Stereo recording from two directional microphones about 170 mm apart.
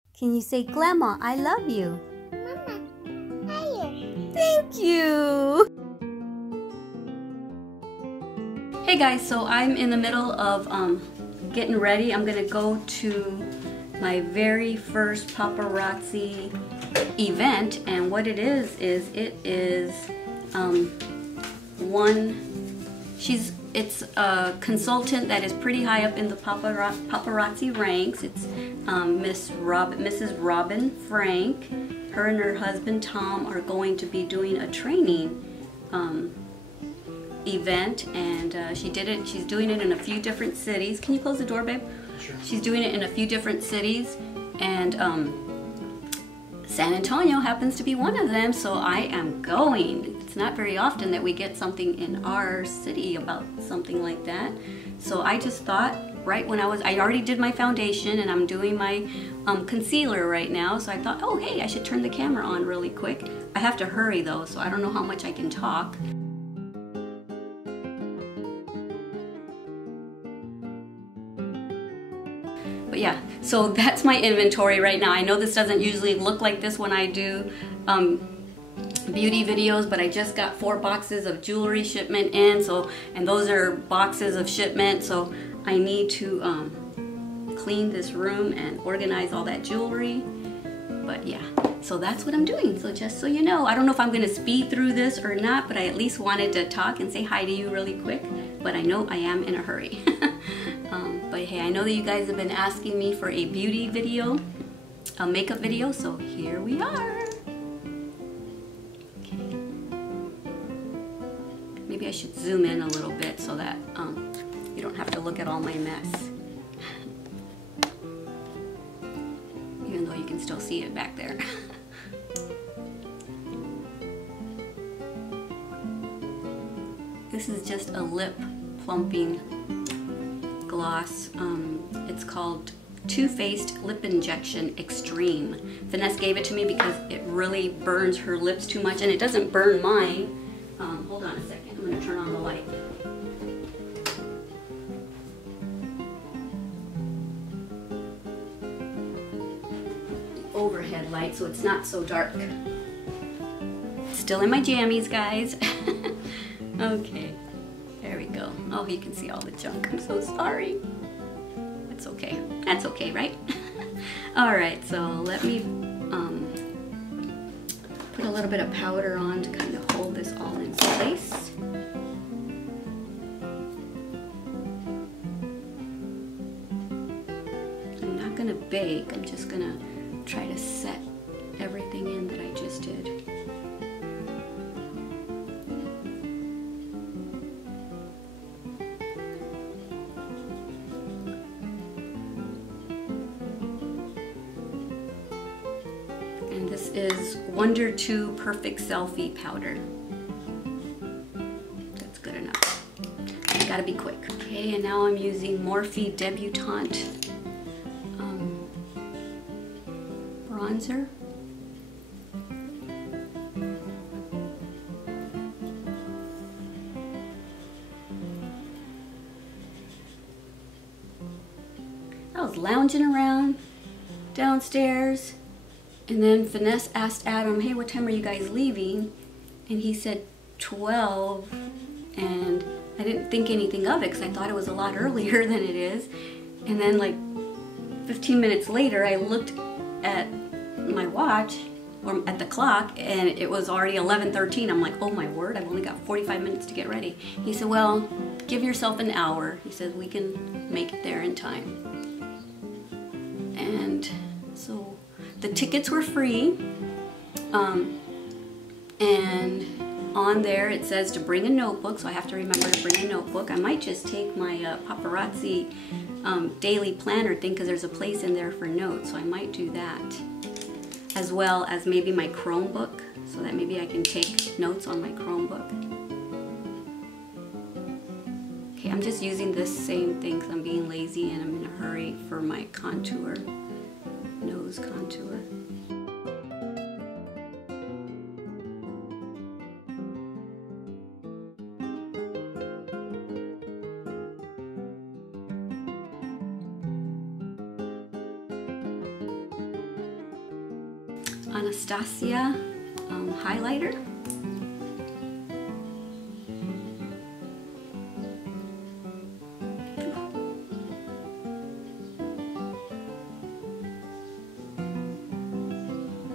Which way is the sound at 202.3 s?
Centre (ahead or behind).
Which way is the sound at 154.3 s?
Centre (ahead or behind).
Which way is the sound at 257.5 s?
Centre (ahead or behind).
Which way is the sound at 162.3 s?
Centre (ahead or behind).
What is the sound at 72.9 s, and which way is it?
Speech, centre (ahead or behind).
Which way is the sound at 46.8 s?
Centre (ahead or behind).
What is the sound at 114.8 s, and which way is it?
Speech, centre (ahead or behind).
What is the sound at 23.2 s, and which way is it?
Speech, centre (ahead or behind).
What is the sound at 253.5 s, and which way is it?
Speech, centre (ahead or behind).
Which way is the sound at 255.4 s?
Centre (ahead or behind).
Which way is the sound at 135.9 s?
Centre (ahead or behind).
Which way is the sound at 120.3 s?
Centre (ahead or behind).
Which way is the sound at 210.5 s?
Centre (ahead or behind).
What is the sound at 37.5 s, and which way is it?
Speech, centre (ahead or behind).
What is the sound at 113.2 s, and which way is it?
Music, centre (ahead or behind).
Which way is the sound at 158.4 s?
Centre (ahead or behind).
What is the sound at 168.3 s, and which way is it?
Speech, 5° right (ahead or behind).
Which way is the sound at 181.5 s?
Centre (ahead or behind).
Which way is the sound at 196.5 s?
Centre (ahead or behind).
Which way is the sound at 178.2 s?
Centre (ahead or behind).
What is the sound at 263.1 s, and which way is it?
Speech, centre (ahead or behind).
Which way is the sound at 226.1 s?
Centre (ahead or behind).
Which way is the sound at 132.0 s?
Centre (ahead or behind).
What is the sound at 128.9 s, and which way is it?
Speech, centre (ahead or behind).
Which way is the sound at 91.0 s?
Centre (ahead or behind).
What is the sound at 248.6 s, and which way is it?
Speech, centre (ahead or behind).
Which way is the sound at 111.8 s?
Centre (ahead or behind).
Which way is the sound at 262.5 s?
20° left (ahead or behind).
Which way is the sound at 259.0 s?
Centre (ahead or behind).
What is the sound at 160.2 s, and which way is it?
Speech, centre (ahead or behind).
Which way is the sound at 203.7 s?
Centre (ahead or behind).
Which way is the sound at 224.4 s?
Centre (ahead or behind).